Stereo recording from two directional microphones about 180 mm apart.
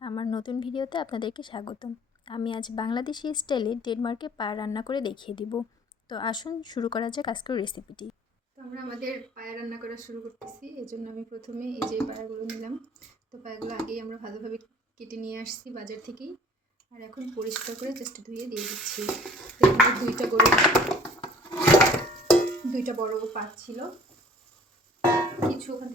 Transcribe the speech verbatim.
আমার নতুন ভিডিওতে আপনাদেরকে স্বাগতম। আমি আজ বাংলাদেশি স্টাইলে ডেনমার্কে পায়া রান্না করে দেখিয়ে দিব। তো আসুন শুরু করা যাক আজকের রেসিপিটি। তো আমরা আমাদের পায়া রান্না করা শুরু করতেছি। এজন্য আমি প্রথমে এই যে পায়াগুলো নিলাম। তো পায়াগুলো আগেই আমরা ভালোভাবে কেটে নিয়ে আসছি বাজার থেকেই, আর এখন পরিষ্কার করে জাস্ট ধুয়ে দিয়ে দিচ্ছি। এখানে দুইটা গরু দুইটা বড় পাত ছিল, কিছু ওখান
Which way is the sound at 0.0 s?
25° left (ahead or behind).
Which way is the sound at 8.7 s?
50° right (ahead or behind).